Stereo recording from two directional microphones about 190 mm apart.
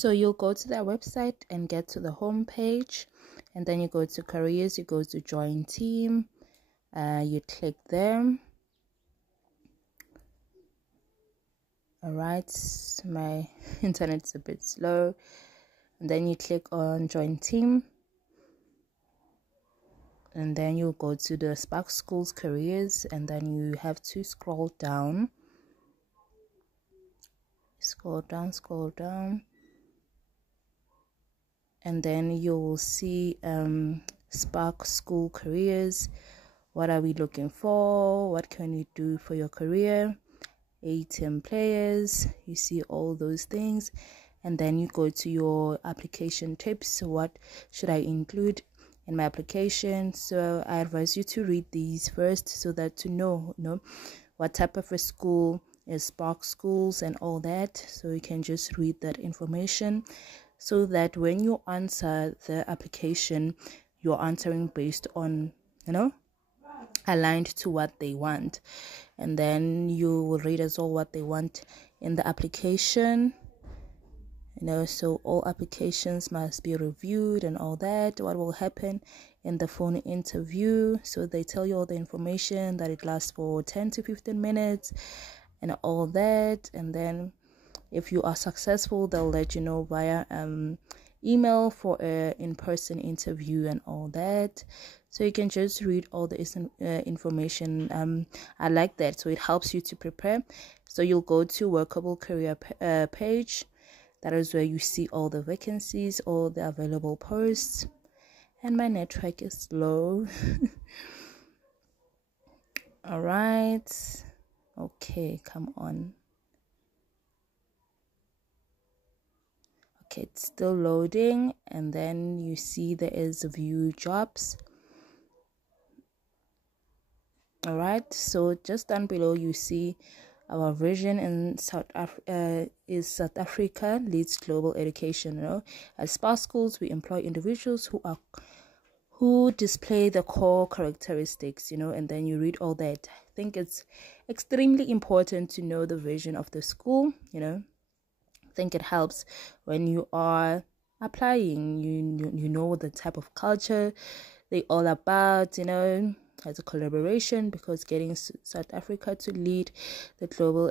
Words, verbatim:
So you'll go to their website and get to the home page, and then you go to careers, you go to join team, uh, you click there. All right, my internet's a bit slow, and then you click on join team, and then you go to the Spark Schools careers, and then you have to scroll down, scroll down, scroll down, and then you'll see um Spark School careers. What are we looking for? What can you do for your career? A T M players, you see all those things, and then you go to your application tips. So what should I include in my application? So I advise you to read these first, so that to know, you know what type of a school is Spark Schools and all that. So you can just read that information, so that when you answer the application, you're answering based on, you know, aligned to what they want. And then you will read as well what they want in the application, you know, so all applications must be reviewed and all that. What will happen in the phone interview? So they tell you all the information, that it lasts for ten to fifteen minutes and all that. And then if you are successful, they'll let you know via um email for a in-person interview and all that. So you can just read all the uh, information. um I like that, so it helps you to prepare. So you'll go to workable career uh, page. That is where you see all the vacancies, all the available posts. And my network is slow. All right, okay, come on. Okay, it's still loading, and then you see there is view jobs. All right, so just down below you see our vision in South Af- uh, is South Africa leads global education. You know, at Spark Schools we employ individuals who are who display the core characteristics, you know, and then you read all that. I think it's extremely important to know the vision of the school, you know. I think it helps when you are applying. You, you you know the type of culture they all about, you know, as a collaboration, because getting South Africa to lead the global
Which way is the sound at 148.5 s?
15° right (ahead or behind).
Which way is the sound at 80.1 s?
Centre (ahead or behind).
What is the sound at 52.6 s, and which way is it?
Speech, 20° right (ahead or behind).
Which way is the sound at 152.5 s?
10° right (ahead or behind).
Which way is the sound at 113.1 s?
15° right (ahead or behind).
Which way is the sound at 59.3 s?
15° right (ahead or behind).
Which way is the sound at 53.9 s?
5° right (ahead or behind).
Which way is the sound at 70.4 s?
15° right (ahead or behind).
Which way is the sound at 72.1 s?
20° right (ahead or behind).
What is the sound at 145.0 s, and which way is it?
Speech, 15° right (ahead or behind).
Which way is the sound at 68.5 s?
20° right (ahead or behind).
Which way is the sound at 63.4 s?
Centre (ahead or behind).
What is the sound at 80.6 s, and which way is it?
Speech, 15° right (ahead or behind).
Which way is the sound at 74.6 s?
20° right (ahead or behind).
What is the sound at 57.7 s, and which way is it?
Speech, centre (ahead or behind).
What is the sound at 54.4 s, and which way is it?
Speech, 20° right (ahead or behind).